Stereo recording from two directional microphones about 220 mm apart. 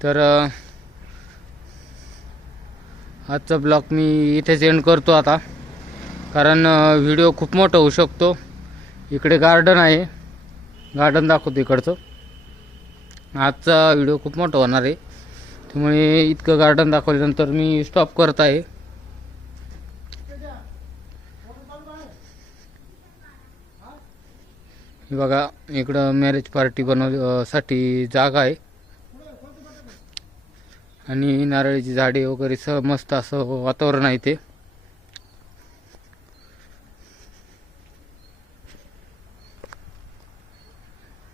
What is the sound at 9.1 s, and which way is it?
Speech, 10° left (ahead or behind).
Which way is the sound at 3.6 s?
Centre (ahead or behind).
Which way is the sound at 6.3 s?
5° left (ahead or behind).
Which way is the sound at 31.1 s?
Centre (ahead or behind).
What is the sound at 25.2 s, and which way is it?
Speech, 5° left (ahead or behind).